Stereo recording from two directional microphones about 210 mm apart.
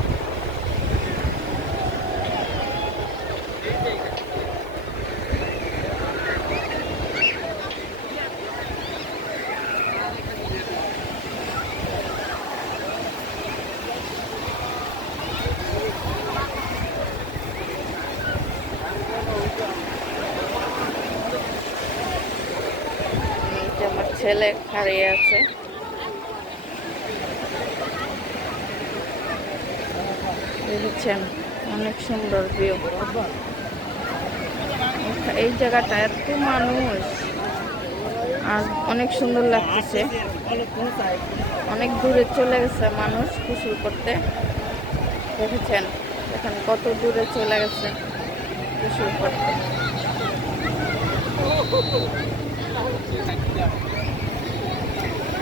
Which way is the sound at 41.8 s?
Centre (ahead or behind).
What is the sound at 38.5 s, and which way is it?
Speech, centre (ahead or behind).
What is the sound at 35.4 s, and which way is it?
Speech, centre (ahead or behind).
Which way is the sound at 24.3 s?
Centre (ahead or behind).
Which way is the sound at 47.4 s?
5° left (ahead or behind).